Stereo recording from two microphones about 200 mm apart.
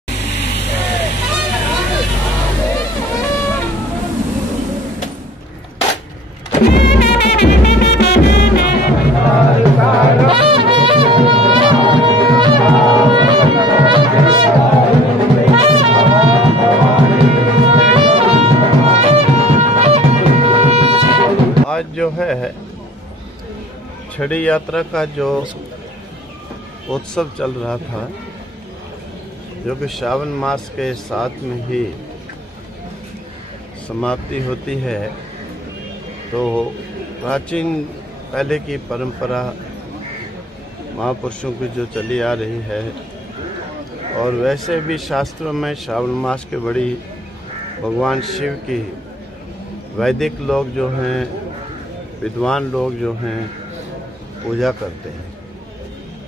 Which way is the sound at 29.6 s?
Centre (ahead or behind).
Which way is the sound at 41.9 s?
5° left (ahead or behind).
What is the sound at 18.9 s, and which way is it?
Music, 30° right (ahead or behind).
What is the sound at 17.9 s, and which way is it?
Music, 30° right (ahead or behind).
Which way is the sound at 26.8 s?
5° left (ahead or behind).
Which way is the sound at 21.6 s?
5° left (ahead or behind).